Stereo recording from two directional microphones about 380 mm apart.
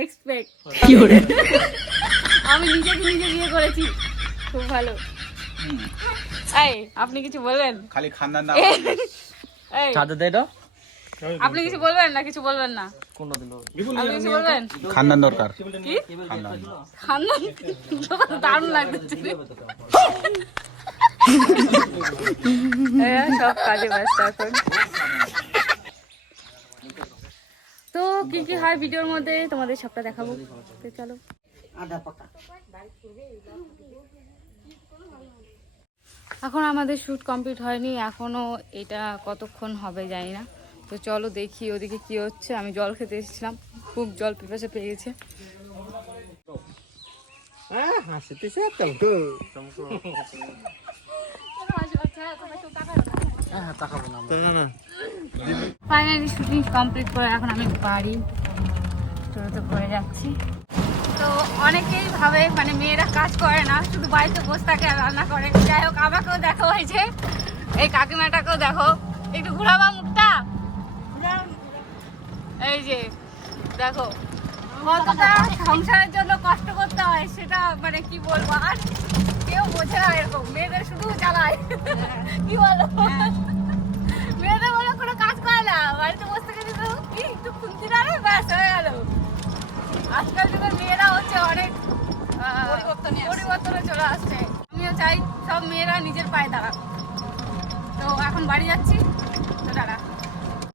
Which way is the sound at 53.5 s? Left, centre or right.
Centre.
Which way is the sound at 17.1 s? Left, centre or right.
Centre.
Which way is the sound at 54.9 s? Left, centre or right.
Centre.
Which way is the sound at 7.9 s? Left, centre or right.
Right.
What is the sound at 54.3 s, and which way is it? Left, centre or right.
Speech, centre.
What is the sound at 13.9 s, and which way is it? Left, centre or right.
Speech, centre.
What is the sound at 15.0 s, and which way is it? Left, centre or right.
Speech, right.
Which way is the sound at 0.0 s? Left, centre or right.
Centre.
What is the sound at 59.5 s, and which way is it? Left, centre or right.
Speech, centre.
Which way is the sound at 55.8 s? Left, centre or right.
Centre.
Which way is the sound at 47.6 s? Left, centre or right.
Right.